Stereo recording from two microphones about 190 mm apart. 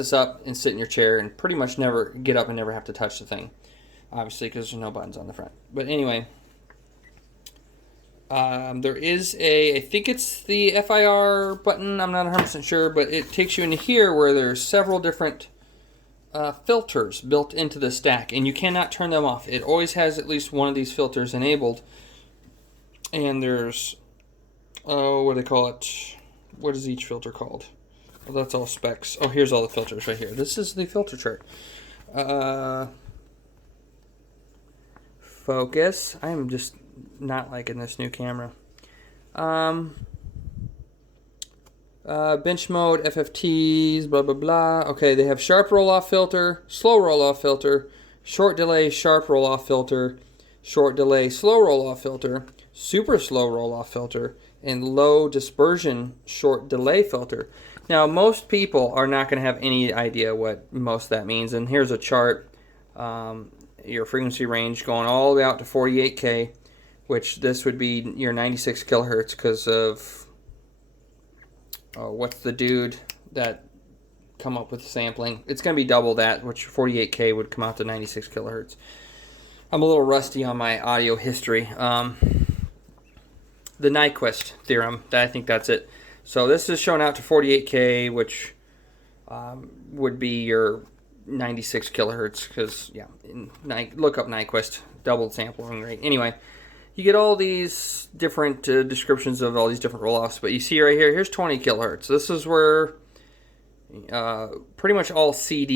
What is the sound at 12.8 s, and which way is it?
Speech, 35° left (ahead or behind).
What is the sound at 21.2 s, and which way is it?
Speech, 30° left (ahead or behind).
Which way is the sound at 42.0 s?
25° left (ahead or behind).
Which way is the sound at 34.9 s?
15° left (ahead or behind).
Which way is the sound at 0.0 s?
25° left (ahead or behind).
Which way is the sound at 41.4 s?
25° left (ahead or behind).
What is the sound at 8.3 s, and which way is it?
Speech, 40° left (ahead or behind).